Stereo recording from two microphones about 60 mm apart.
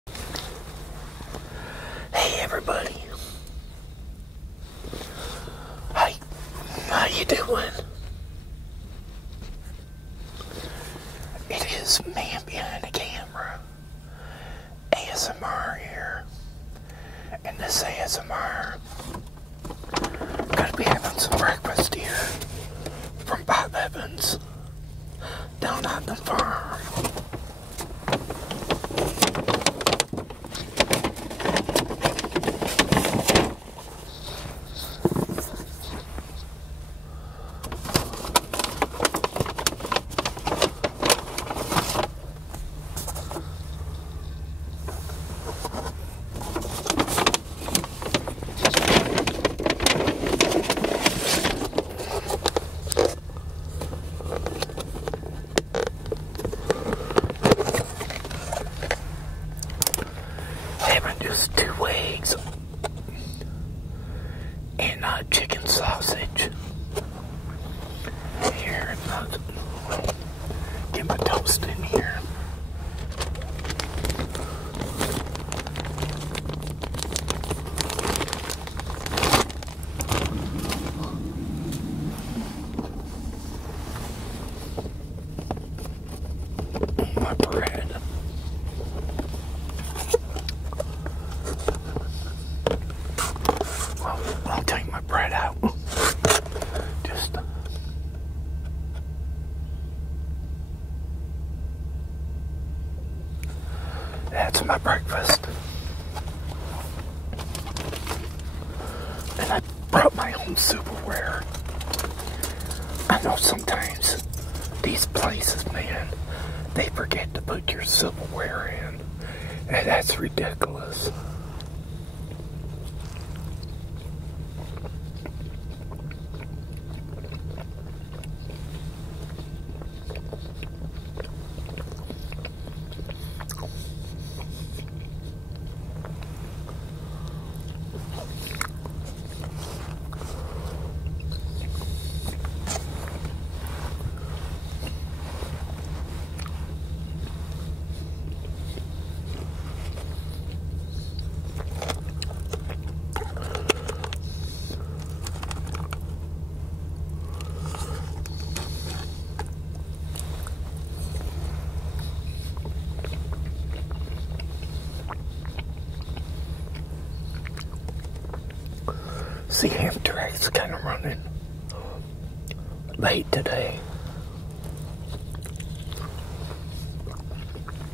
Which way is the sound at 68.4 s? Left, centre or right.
Centre.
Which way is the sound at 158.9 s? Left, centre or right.
Right.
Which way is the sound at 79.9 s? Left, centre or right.
Centre.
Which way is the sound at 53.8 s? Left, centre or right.
Centre.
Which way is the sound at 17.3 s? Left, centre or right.
Centre.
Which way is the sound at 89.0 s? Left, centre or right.
Left.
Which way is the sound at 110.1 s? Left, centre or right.
Left.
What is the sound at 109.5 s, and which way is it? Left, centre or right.
Dog, left.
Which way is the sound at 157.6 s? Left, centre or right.
Centre.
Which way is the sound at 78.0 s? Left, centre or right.
Centre.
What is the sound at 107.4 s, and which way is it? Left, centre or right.
Pigeon, centre.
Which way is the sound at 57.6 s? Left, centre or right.
Right.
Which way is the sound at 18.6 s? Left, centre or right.
Centre.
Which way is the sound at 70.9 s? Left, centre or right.
Centre.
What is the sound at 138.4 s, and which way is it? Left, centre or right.
Biting, left.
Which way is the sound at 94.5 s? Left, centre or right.
Centre.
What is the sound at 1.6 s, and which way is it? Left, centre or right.
Whispering, centre.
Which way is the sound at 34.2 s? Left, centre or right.
Centre.